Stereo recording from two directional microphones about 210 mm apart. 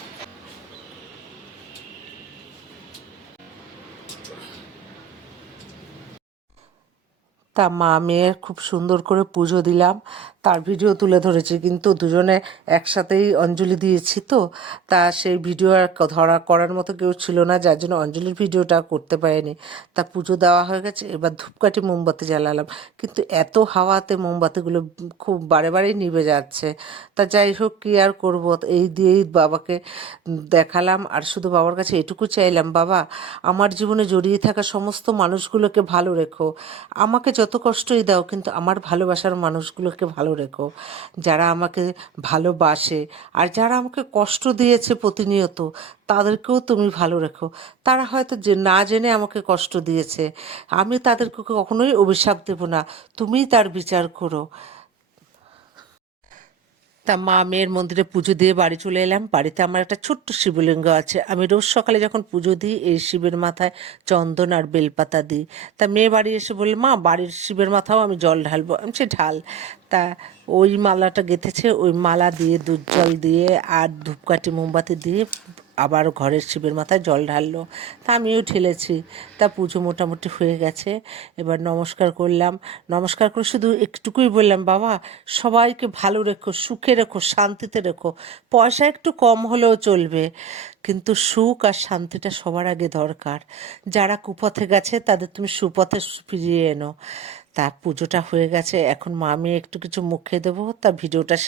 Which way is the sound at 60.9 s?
30° right (ahead or behind).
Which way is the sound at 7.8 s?
25° right (ahead or behind).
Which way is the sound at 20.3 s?
25° right (ahead or behind).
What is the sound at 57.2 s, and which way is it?
Speech, 35° right (ahead or behind).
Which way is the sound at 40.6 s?
30° right (ahead or behind).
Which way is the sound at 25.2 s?
25° right (ahead or behind).